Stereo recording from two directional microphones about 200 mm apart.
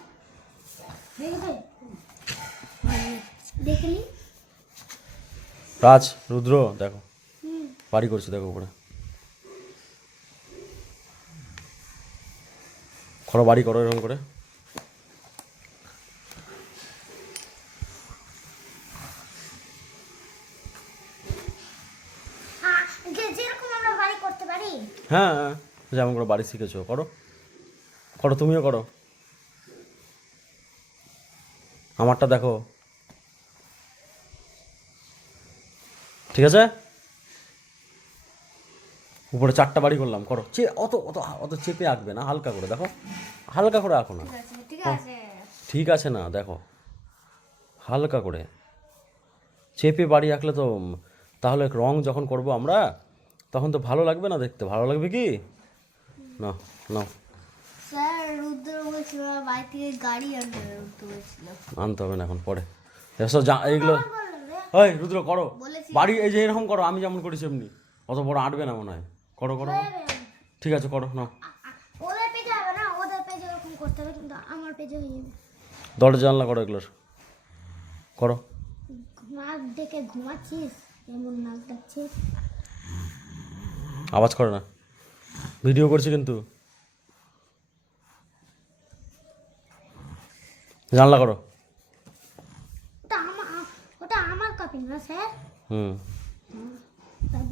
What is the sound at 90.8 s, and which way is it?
Speech, 5° left (ahead or behind).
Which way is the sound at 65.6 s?
15° left (ahead or behind).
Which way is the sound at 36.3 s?
10° left (ahead or behind).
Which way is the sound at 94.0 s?
20° right (ahead or behind).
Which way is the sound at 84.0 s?
Centre (ahead or behind).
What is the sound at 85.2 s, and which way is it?
Speech, 15° left (ahead or behind).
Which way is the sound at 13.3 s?
5° left (ahead or behind).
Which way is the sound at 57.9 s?
15° left (ahead or behind).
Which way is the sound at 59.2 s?
20° left (ahead or behind).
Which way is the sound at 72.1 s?
15° right (ahead or behind).